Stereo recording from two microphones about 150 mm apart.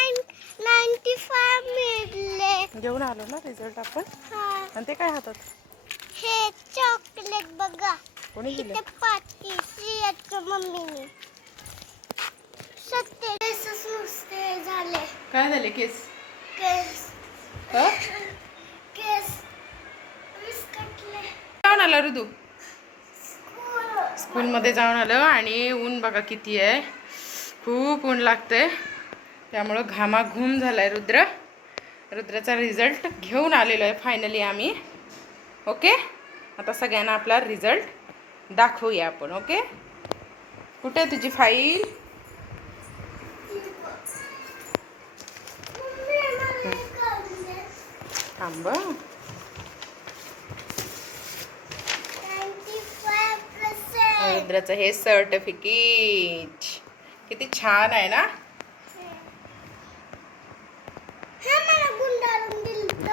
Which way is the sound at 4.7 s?
20° left (ahead or behind).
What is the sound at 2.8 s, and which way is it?
Speech, 20° left (ahead or behind).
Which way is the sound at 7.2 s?
15° right (ahead or behind).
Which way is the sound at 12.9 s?
20° right (ahead or behind).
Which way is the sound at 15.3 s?
35° left (ahead or behind).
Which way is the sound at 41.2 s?
15° right (ahead or behind).